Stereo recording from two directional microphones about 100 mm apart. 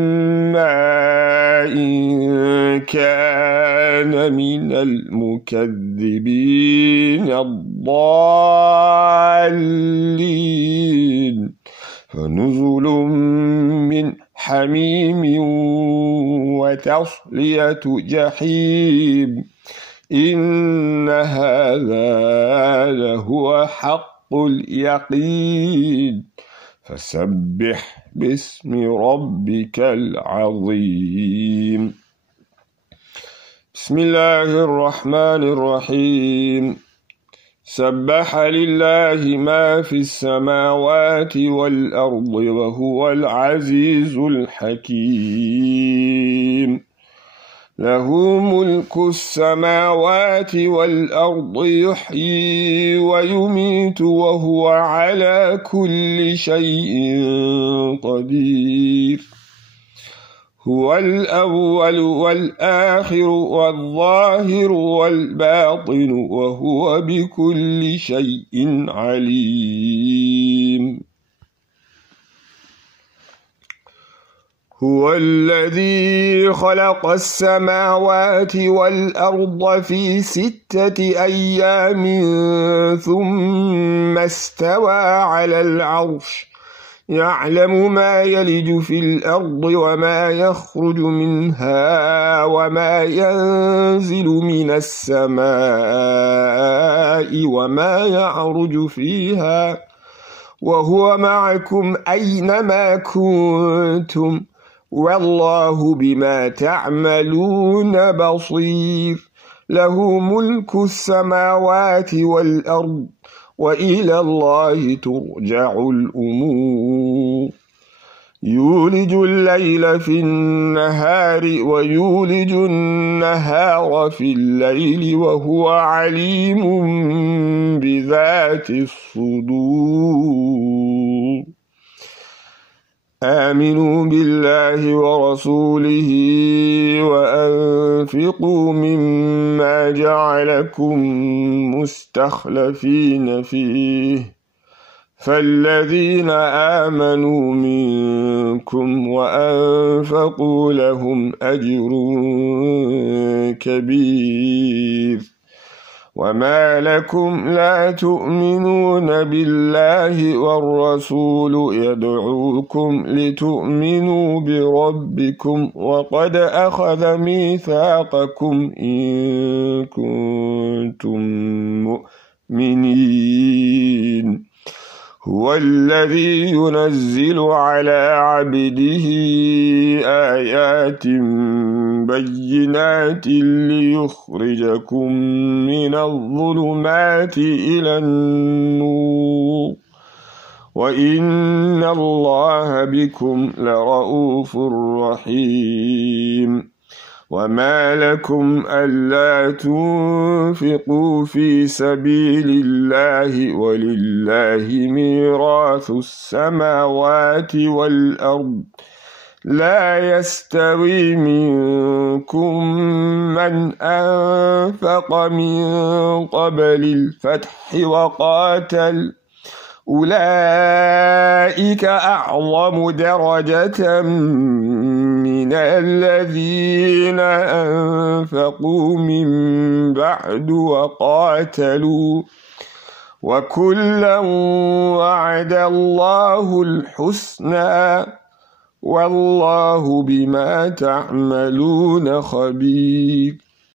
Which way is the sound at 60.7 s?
60° right (ahead or behind).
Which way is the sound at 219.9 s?
35° right (ahead or behind).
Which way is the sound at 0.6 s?
50° right (ahead or behind).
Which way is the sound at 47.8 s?
50° right (ahead or behind).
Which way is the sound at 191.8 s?
30° right (ahead or behind).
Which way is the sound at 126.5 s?
15° right (ahead or behind).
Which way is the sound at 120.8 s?
55° right (ahead or behind).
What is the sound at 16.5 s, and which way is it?
Speech, 45° right (ahead or behind).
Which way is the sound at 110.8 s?
30° right (ahead or behind).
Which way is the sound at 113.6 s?
25° right (ahead or behind).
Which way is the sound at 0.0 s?
35° right (ahead or behind).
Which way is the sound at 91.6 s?
35° right (ahead or behind).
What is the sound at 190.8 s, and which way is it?
Mantra, 30° right (ahead or behind).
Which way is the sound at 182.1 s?
30° right (ahead or behind).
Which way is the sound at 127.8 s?
25° right (ahead or behind).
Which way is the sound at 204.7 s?
25° right (ahead or behind).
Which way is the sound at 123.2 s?
30° right (ahead or behind).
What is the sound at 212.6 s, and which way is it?
Mantra, 20° right (ahead or behind).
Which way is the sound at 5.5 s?
50° right (ahead or behind).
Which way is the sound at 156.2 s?
35° right (ahead or behind).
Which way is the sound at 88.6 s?
30° right (ahead or behind).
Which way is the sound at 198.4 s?
20° right (ahead or behind).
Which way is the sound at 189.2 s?
15° right (ahead or behind).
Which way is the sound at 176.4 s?
30° right (ahead or behind).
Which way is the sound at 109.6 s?
25° right (ahead or behind).